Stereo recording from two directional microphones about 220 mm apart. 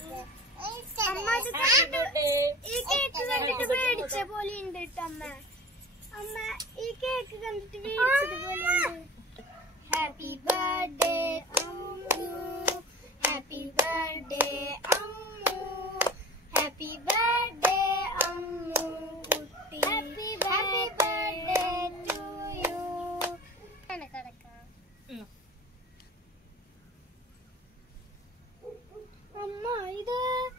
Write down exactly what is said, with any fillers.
ഈ കേക്ക് കണ്ടിട്ട് മേടിച്ച പോലെ ഉണ്ട് കേട്ടോ അമ്മ. അമ്മ ഈ കേക്ക് കണ്ടിട്ട് മേടിച്ചതുപോലെ happy birthday Ammu, happy birthday Ammu, happy birthday Ammu കുട്ടി, ഹാപ്പി ബർത്ത്ഡേ ടു യു. അമ്മ ഇത്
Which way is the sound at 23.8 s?
5° left (ahead or behind).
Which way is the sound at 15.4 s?
10° right (ahead or behind).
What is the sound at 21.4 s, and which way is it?
Music, 15° right (ahead or behind).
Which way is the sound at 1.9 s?
5° left (ahead or behind).